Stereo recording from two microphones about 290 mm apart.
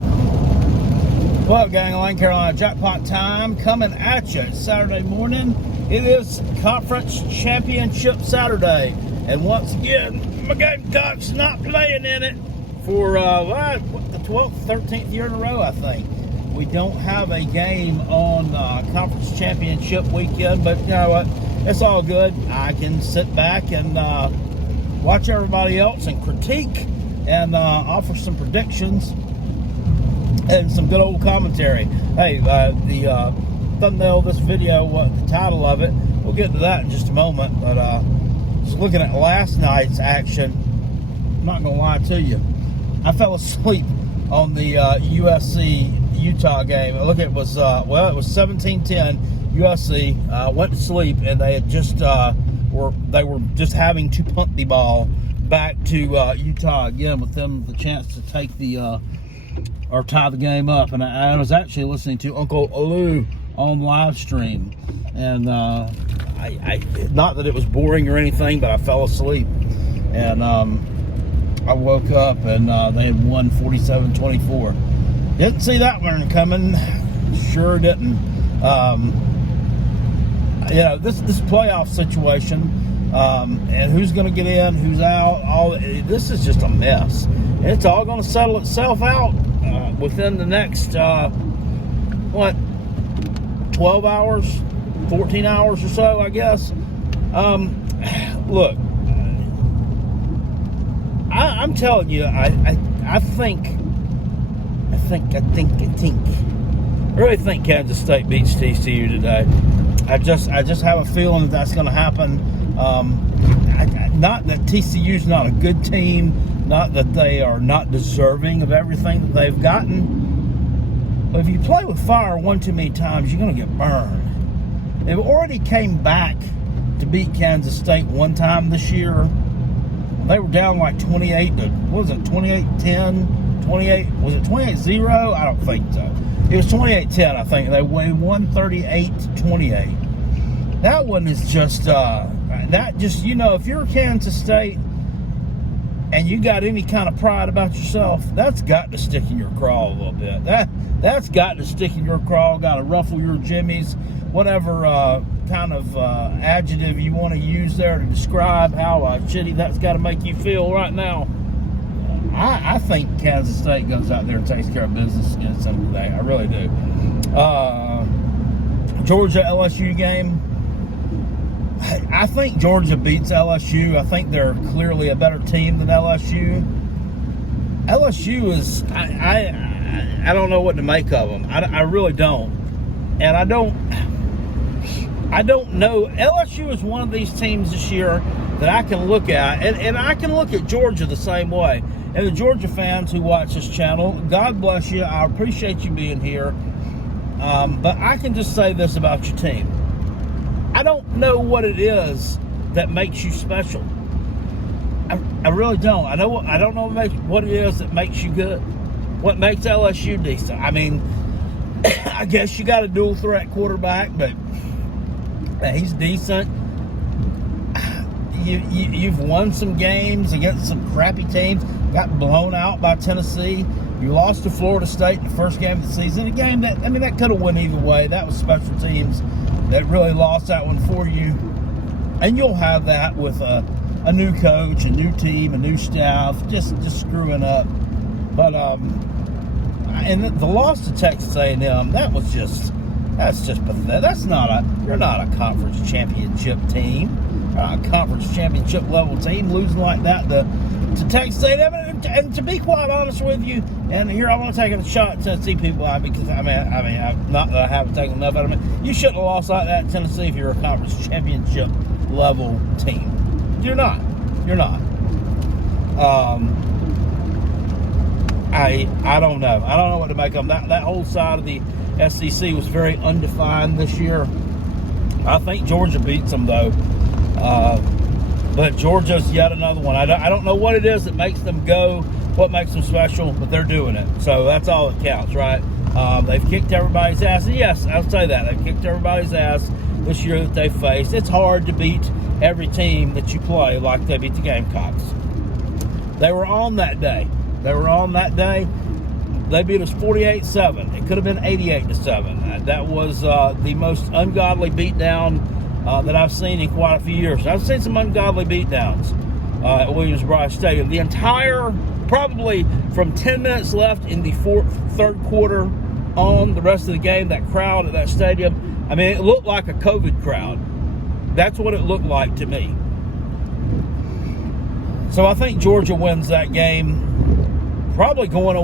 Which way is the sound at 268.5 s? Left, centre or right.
Centre.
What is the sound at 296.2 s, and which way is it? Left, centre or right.
Speech, centre.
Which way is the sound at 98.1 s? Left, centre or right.
Centre.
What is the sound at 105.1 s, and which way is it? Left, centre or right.
Speech, centre.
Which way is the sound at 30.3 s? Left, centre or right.
Centre.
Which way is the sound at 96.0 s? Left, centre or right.
Centre.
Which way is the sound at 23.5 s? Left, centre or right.
Centre.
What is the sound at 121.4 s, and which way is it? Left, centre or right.
Speech, centre.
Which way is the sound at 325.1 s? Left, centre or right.
Centre.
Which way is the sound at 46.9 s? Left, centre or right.
Centre.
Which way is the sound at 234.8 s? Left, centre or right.
Centre.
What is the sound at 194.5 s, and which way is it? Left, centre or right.
Speech, centre.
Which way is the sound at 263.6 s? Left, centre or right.
Centre.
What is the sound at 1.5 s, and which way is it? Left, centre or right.
Speech, centre.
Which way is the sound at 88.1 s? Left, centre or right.
Centre.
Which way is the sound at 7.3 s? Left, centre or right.
Centre.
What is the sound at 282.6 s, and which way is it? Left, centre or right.
Speech, centre.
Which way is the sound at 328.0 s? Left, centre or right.
Centre.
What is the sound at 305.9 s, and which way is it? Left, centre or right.
Speech, centre.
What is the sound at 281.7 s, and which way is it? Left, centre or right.
Vehicle, centre.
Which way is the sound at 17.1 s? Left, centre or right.
Centre.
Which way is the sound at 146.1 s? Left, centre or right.
Centre.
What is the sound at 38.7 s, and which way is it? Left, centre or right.
Speech, centre.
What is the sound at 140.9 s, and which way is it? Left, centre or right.
Speech, centre.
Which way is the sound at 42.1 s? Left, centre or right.
Centre.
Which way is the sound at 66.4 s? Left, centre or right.
Centre.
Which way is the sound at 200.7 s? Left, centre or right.
Centre.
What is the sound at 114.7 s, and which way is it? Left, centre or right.
Speech, centre.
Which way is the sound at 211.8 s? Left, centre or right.
Centre.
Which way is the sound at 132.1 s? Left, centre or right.
Centre.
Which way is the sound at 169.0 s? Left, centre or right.
Centre.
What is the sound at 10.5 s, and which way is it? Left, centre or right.
Speech, centre.